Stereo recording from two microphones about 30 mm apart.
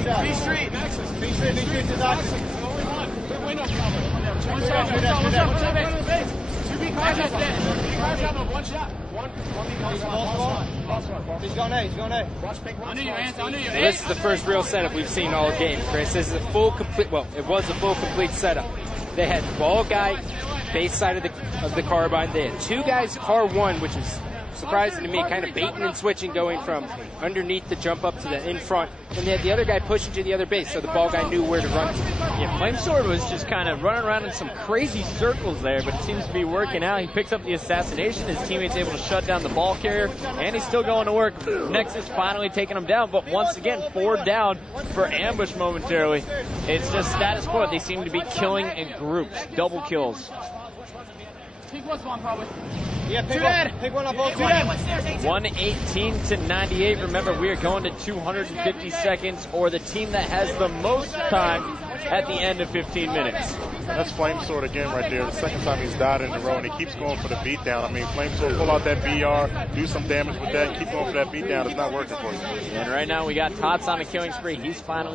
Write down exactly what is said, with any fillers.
B Street. Access. B Street. B Street is access. Only one. Window cover. One shot. One shot. One shot. One shot. Two B cars have dead. Two cars have one shot. One. One B cars have one. He's going A. He's going A. Watch pink. Under you, Ant. Under you. This is the first real setup we've seen all game, Chris. This is a full complete. Well, it was a full complete setup. They had ball guy, base side of the of the carbine. They had two guys car one, which is surprising to me, kind of baiting and switching, going from underneath the jump up to the in front, and they had the other guy pushing to the other base, so the ball guy knew where to run to. Yeah, Flamesword was just kind of running around in some crazy circles there, but it seems to be working out. He picks up the assassination, his teammate's able to shut down the ball carrier, and he's still going to work. Nexus finally taking him down, but once again, four down for ambush momentarily. It's just status quo. They seem to be killing in groups, double kills. Pig one's one, probably. Yeah, pig one, pig one on both sides. one eighteen to ninety-eight. Remember, we are going to two hundred fifty seconds, or the team that has the most time at the end of fifteen minutes. That's Flamesword again right there. The second time he's died in a row, and he keeps going for the beatdown. I mean, Flamesword, pull out that B R, do some damage with that, keep going for that beatdown. It's not working for you. And right now we got Tots on a killing spree. He's finally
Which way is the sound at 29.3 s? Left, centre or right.
Right.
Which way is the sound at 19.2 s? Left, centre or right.
Right.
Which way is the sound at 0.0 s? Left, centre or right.
Right.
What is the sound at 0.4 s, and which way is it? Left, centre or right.
Speech, right.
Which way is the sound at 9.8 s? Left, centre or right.
Right.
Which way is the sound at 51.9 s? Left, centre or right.
Right.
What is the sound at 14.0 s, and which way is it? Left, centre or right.
Speech, right.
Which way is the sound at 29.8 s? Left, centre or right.
Right.